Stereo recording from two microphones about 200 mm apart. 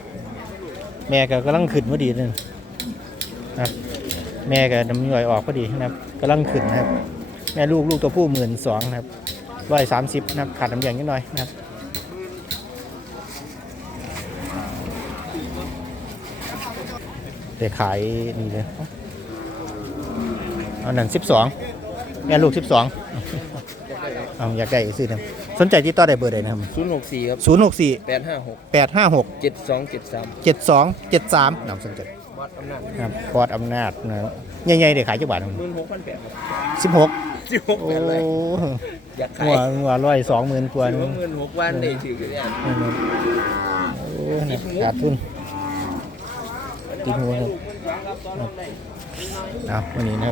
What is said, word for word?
แม่ก็กำลังขึ้นพอดีนึงนะแม่ก็น้ำย่อยออกพอดีนะครับกำลังขึ้นนะครับแม่ลูกลูกตัวผู้หมื่นสองนะครับร้อยสามสิบนะครับขาดน้ำเลี้ยงนิดหน่อยนะครับแต่ขายนี่เลยอันนั้นสิบสองแม่ลูกสิบสองเอาอยากได้ซื้อนะสนใจที่ต่อได้เบอร์ใดนะครับศูนย์หกสี่ครับศูนย์หกสี่แปดห้าหกแปดห้าหกเจ็ดสองเจ็ดสามเจ็ดสองเจ็ดสามนำสนใจบอดอำนาจครับบอดอำนาจนะใหญ่ๆเดี๋ยวขายจังหวัดหมื่นหกพันแปดสิบหกสิบหกแปดเลยอยากขายหัวหัวร้อยสองหมื่นกว่าหมื่นหกวันได้ถือเนี่ยขาดทุนติดหัวครับเอาวันนี้นะ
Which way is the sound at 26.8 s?
40° left (ahead or behind).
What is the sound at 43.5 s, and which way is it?
Livestock, 65° right (ahead or behind).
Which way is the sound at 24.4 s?
10° right (ahead or behind).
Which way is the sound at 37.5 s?
60° left (ahead or behind).